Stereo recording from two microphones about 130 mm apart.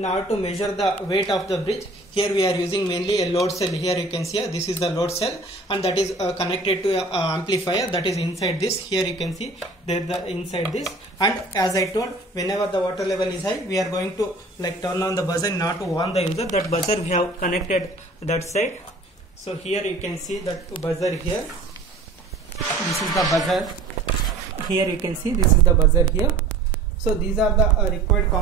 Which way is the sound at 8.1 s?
25° left (ahead or behind).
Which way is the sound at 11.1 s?
30° left (ahead or behind).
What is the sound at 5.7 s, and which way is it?
Speech, 50° left (ahead or behind).